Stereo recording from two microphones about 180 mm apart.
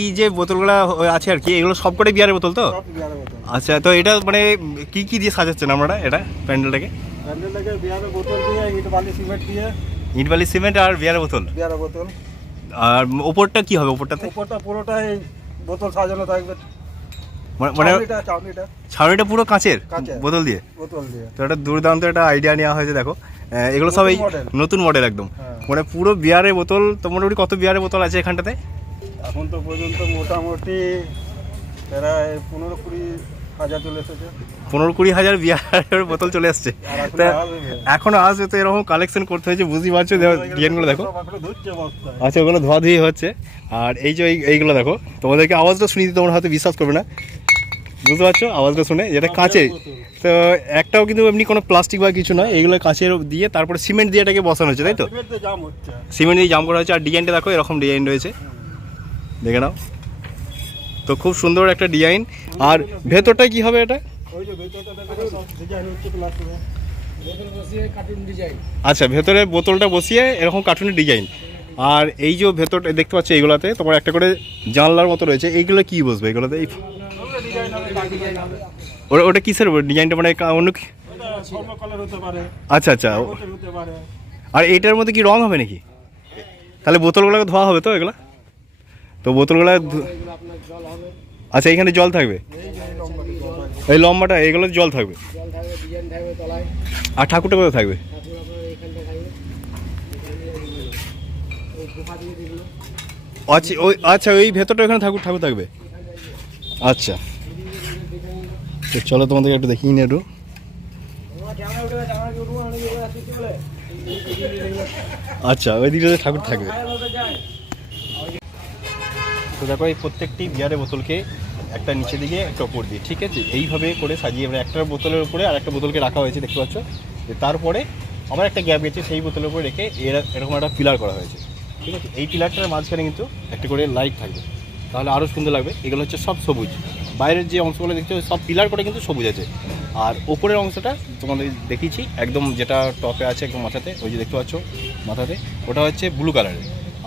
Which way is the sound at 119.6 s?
10° left (ahead or behind).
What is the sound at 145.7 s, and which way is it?
Speech, centre (ahead or behind).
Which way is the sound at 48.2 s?
10° right (ahead or behind).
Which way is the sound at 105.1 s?
30° right (ahead or behind).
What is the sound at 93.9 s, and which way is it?
Speech, 30° right (ahead or behind).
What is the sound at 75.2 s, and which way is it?
Speech, 25° right (ahead or behind).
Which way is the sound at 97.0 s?
5° left (ahead or behind).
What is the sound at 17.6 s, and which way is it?
Speech, centre (ahead or behind).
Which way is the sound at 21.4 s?
10° right (ahead or behind).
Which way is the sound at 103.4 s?
20° right (ahead or behind).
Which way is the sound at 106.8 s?
15° right (ahead or behind).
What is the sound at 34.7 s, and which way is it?
A man's voice, centre (ahead or behind).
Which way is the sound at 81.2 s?
25° right (ahead or behind).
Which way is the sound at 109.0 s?
45° right (ahead or behind).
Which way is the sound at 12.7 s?
5° right (ahead or behind).